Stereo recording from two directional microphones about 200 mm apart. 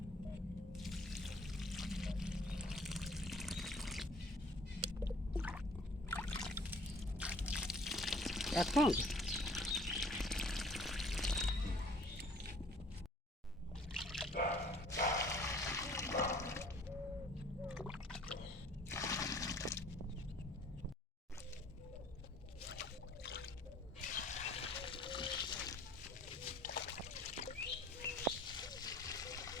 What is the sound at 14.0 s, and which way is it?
Dog, centre (ahead or behind).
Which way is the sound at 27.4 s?
35° left (ahead or behind).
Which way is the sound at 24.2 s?
35° left (ahead or behind).